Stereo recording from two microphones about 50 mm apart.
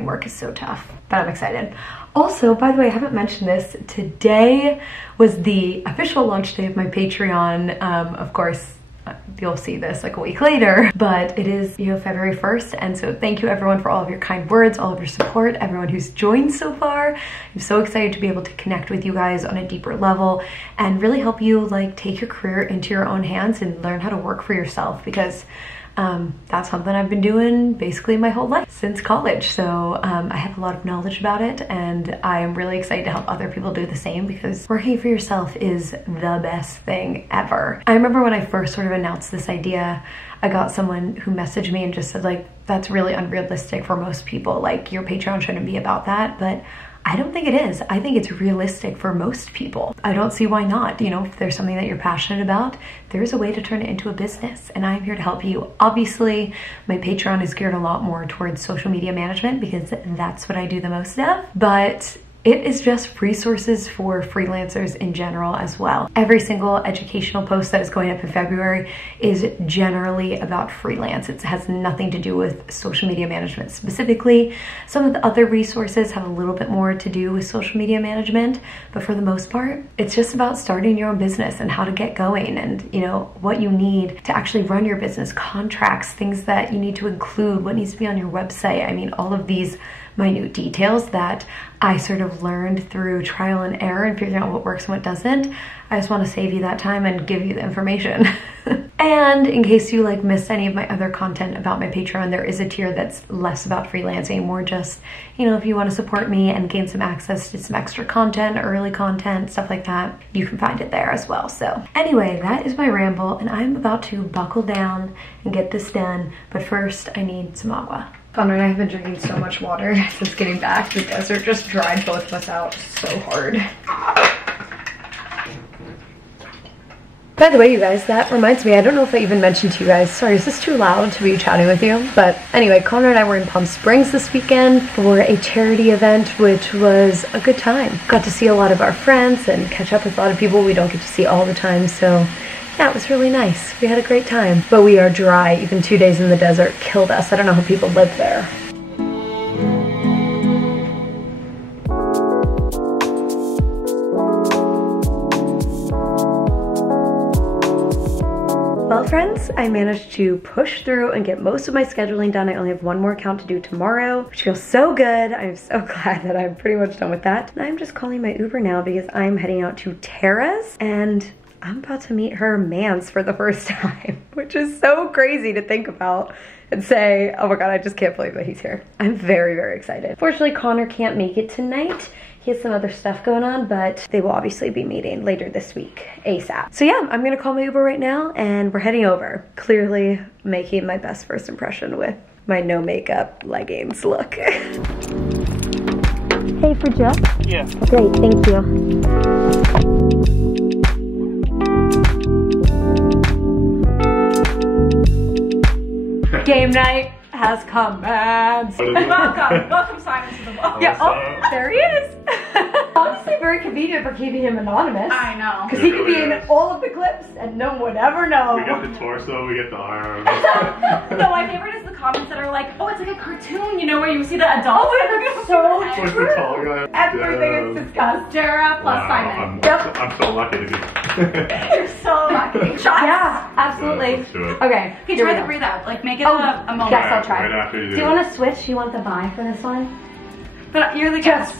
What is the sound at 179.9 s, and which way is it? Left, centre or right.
Speech, left.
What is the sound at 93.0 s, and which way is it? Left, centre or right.
Speech, centre.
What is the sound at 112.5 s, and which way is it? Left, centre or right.
A woman's voice, centre.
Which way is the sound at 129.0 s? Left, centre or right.
Left.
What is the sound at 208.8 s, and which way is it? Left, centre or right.
A man's voice, left.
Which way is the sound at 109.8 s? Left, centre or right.
Centre.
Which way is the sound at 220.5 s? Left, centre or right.
Right.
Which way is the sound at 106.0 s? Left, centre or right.
Right.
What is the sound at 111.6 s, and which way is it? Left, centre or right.
A woman's voice, right.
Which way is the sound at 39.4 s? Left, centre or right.
Right.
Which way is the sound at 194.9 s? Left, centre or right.
Left.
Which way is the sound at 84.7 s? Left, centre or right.
Centre.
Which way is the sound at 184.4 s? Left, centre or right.
Centre.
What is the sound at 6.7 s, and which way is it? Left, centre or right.
Speech, centre.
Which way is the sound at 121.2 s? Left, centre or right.
Right.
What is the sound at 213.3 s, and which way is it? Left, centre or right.
A man's voice, left.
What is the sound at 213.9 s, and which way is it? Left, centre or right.
A woman's voice, right.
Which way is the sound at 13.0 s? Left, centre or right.
Right.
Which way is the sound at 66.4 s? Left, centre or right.
Right.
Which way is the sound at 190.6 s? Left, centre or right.
Centre.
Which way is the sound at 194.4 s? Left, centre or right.
Centre.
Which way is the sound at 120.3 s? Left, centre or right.
Right.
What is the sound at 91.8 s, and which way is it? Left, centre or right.
A woman's voice, right.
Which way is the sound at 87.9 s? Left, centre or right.
Centre.